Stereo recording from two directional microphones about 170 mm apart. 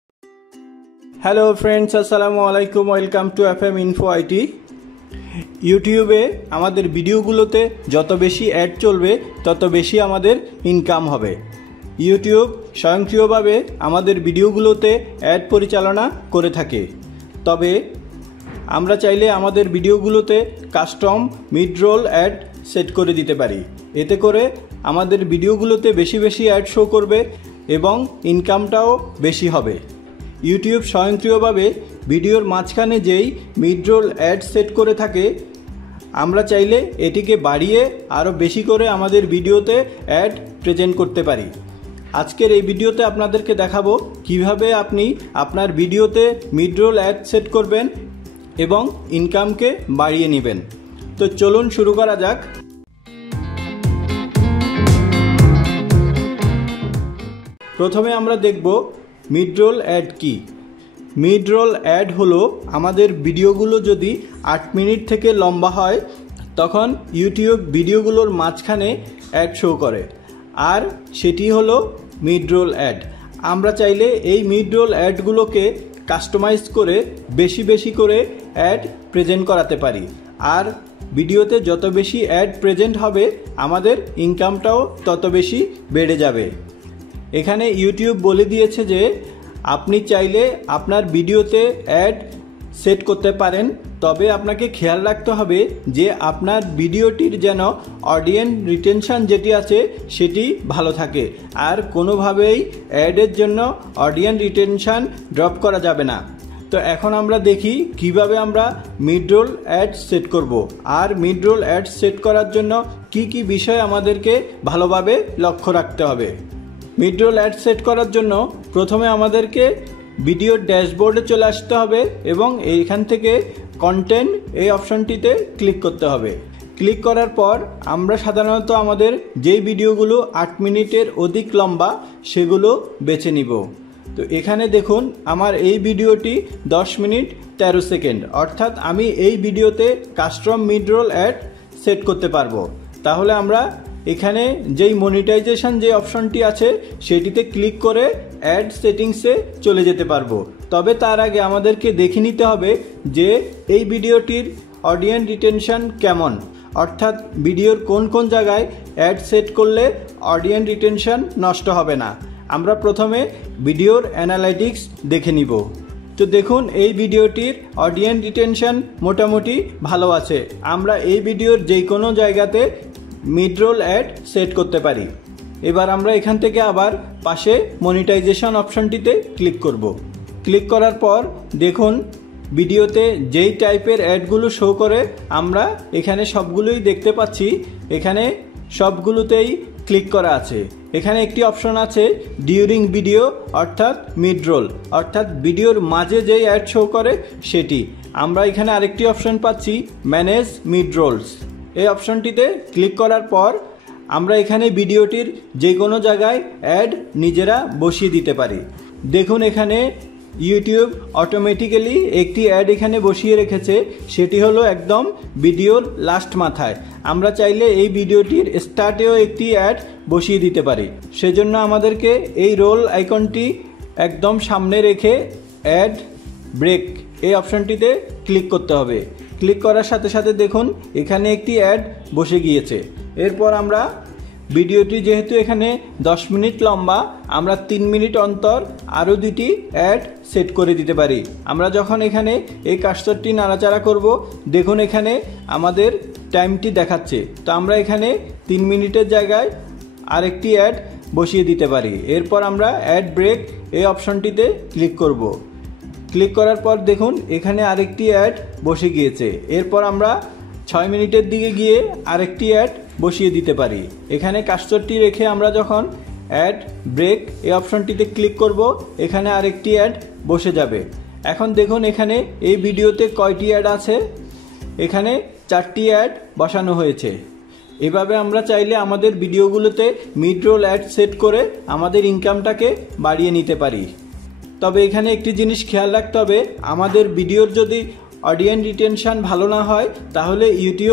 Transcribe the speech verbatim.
Hello friends, আসসালামু আলাইকুম। Welcome to F M info IT. ইউটিউবে আমাদের ভিডিওগুলোতে যত বেশি অ্যাড চলবে তত বেশি আমাদের ইনকাম হবে। ইউটিউব স্বয়ংক্রিয়ভাবে আমাদের ভিডিওগুলোতে অ্যাড পরিচালনা করে থাকে। তবে আমরা চাইলে আমাদের ভিডিওগুলোতে custom mid role ad set করে দিতে পারি। এতে করে আমাদের ভিডিওগুলোতে বেশি বেশি অ্যাড শো করবে এবং ইনকামটাও বেশি হবে। ইউটিউব স্বয়ংক্রিয়ভাবে ভিডিওর মাঝখানে যেই মিড রোল অ্যাড সেট করে থাকে, আমরা চাইলে এটিকে বাড়িয়ে আরও বেশি করে আমাদের ভিডিওতে অ্যাড প্রেজেন্ট করতে পারি। আজকের এই ভিডিওতে আপনাদেরকে দেখাবো কিভাবে আপনি আপনার ভিডিওতে মিড রোল অ্যাড সেট করবেন এবং ইনকামকে বাড়িয়ে নেবেন। তো চলুন শুরু করা যাক। প্রথমে আমরা দেখব মিড রোল অ্যাড কি। মিড রোল অ্যাড হলো আমাদের ভিডিওগুলো যদি আট মিনিট থেকে লম্বা হয় তখন ইউটিউব ভিডিওগুলোর মাঝখানে অ্যাড শো করে, আর সেটি হলো মিড রোল অ্যাড। আমরা চাইলে এই মিড রোল অ্যাডগুলোকে কাস্টমাইজ করে বেশি বেশি করে অ্যাড প্রেজেন্ট করাতে পারি, আর ভিডিওতে যত বেশি অ্যাড প্রেজেন্ট হবে আমাদের ইনকামটাও তত বেশি বেড়ে যাবে। এখানে ইউটিউব বলে দিয়েছে যে আপনি চাইলে আপনার ভিডিওতে অ্যাড সেট করতে পারেন, তবে আপনাকে খেয়াল রাখতে হবে যে আপনার ভিডিওটির যেন অডিয়েন্স রিটেনশন যেটি আছে সেটি ভালো থাকে, আর কোনোভাবেই অ্যাডের জন্য অডিয়েন্স রিটেনশন ড্রপ করা যাবে না। তো এখন আমরা দেখি কিভাবে আমরা মিড রোল অ্যাড সেট করব, আর মিড রোল অ্যাড সেট করার জন্য কি কি বিষয় আমাদেরকে ভালোভাবে লক্ষ্য রাখতে হবে। মিড রোল অ্যাড সেট করার জন্য প্রথমে আমাদেরকে ভিডিওর ড্যাশবোর্ডে চলে আসতে হবে এবং এইখান থেকে কন্টেন্ট এই অপশনটিতে ক্লিক করতে হবে। ক্লিক করার পর আমরা সাধারণত আমাদের যেই ভিডিওগুলো আট মিনিটের অধিক লম্বা সেগুলো বেছে নিব। তো এখানে দেখুন আমার এই ভিডিওটি দশ মিনিট তেরো সেকেন্ড, অর্থাৎ আমি এই ভিডিওতে custom mid role ad set করতে পারবো। তাহলে আমরা এখানে যেই মনিটাইজেশন যে অপশনটি আছে সেটিতে ক্লিক করে অ্যাড সেটিংসে চলে যেতে পারবো। তবে তার আগে আমাদেরকে দেখে নিতে হবে যে এই ভিডিওটির অডিয়েন্স রিটেনশন কেমন, অর্থাৎ ভিডিওর কোন কোন জায়গায় অ্যাড সেট করলে অডিয়েন্স রিটেনশন নষ্ট হবে না। আমরা প্রথমে ভিডিওর অ্যানালাইটিক্স দেখে নিব। তো দেখুন এই ভিডিওটির অডিয়েন্স রিটেনশন মোটামুটি ভালো আছে। আমরা এই ভিডিওর যে কোনো জায়গাতে মিড রোল অ্যাড সেট করতে পারি। এবার আমরা এখান থেকে আবার পাশে মনিটাইজেশন অপশনটিতে ক্লিক করব। ক্লিক করার পর দেখুন ভিডিওতে যেই টাইপের অ্যাডগুলো শো করে আমরা এখানে সবগুলোই দেখতে পাচ্ছি। এখানে সবগুলোতেই ক্লিক করা আছে। এখানে একটি অপশন আছে ডিউরিং ভিডিও অর্থাৎ মিড রোল, অর্থাৎ ভিডিওর মাঝে যেই অ্যাড শো করে সেটি। আমরা এখানে আরেকটি অপশন পাচ্ছি ম্যানেজ মিড রোলস। এই অপশনটিতে ক্লিক করার পর আমরা এখানে ভিডিওটির যে কোনো জায়গায় অ্যাড নিজেরা বসিয়ে দিতে পারি। দেখুন এখানে ইউটিউব অটোমেটিক্যালি একটি অ্যাড এখানে বসিয়ে রেখেছে, সেটি হলো একদম ভিডিওর লাস্ট মাথায়। আমরা চাইলে এই ভিডিওটির স্টার্টেও একটি অ্যাড বসিয়ে দিতে পারি। সেজন্য আমাদেরকে এই রোল আইকনটি একদম সামনে রেখে অ্যাড ব্রেক এই অপশনটিতে ক্লিক করতে হবে। ক্লিক করার সাথে সাথে দেখুন এখানে একটি অ্যাড বসে গিয়েছে। এরপর আমরা ভিডিওটি যেহেতু এখানে দশ মিনিট লম্বা, আমরা তিন মিনিট অন্তর আরও দুটি অ্যাড সেট করে দিতে পারি। আমরা যখন এখানে এই কার্সরটি নাড়াচাড়া করব দেখুন এখানে আমাদের টাইমটি দেখাচ্ছে। তো আমরা এখানে তিন মিনিটের জায়গায় আরেকটি অ্যাড বসিয়ে দিতে পারি। এরপর আমরা অ্যাড ব্রেক এই অপশনটিতে ক্লিক করব। ক্লিক করার পর দেখুন এখানে আরেকটি অ্যাড বসে গিয়েছে। এরপর আমরা ছয় মিনিটের দিকে গিয়ে আরেকটি অ্যাড বসিয়ে দিতে পারি। এখানে কার্সরটি রেখে আমরা যখন অ্যাড ব্রেক এই অপশনটিতে ক্লিক করব এখানে আরেকটি অ্যাড বসে যাবে। এখন দেখুন এখানে এই ভিডিওতে কয়টি অ্যাড আছে, এখানে চারটি অ্যাড বসানো হয়েছে। এভাবে আমরা চাইলে আমাদের ভিডিওগুলোতে মিড রোল অ্যাড সেট করে আমাদের ইনকামটাকে বাড়িয়ে নিতে পারি। তবে এখানে একটি জিনিস খেয়াল রাখতে হবে, আমাদের ভিডিওর যদি অডিয়েন্স রিটেনশন ভালো না হয় তাহলে ইউটিউব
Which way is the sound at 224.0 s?
35° left (ahead or behind).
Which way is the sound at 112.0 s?
25° left (ahead or behind).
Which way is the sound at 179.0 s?
30° left (ahead or behind).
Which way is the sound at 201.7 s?
30° left (ahead or behind).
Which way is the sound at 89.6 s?
25° left (ahead or behind).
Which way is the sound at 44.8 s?
25° left (ahead or behind).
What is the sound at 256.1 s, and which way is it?
Speech, 25° left (ahead or behind).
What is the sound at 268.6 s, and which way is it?
Speech, 25° left (ahead or behind).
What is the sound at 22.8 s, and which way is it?
Speech, 25° left (ahead or behind).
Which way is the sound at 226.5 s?
Centre (ahead or behind).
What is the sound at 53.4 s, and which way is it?
Music, centre (ahead or behind).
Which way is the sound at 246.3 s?
25° left (ahead or behind).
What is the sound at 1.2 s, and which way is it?
Speech, 20° left (ahead or behind).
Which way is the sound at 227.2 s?
30° left (ahead or behind).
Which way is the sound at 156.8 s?
25° left (ahead or behind).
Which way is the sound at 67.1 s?
30° left (ahead or behind).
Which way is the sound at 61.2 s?
35° left (ahead or behind).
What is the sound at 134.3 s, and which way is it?
Speech, 25° left (ahead or behind).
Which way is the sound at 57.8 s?
25° left (ahead or behind).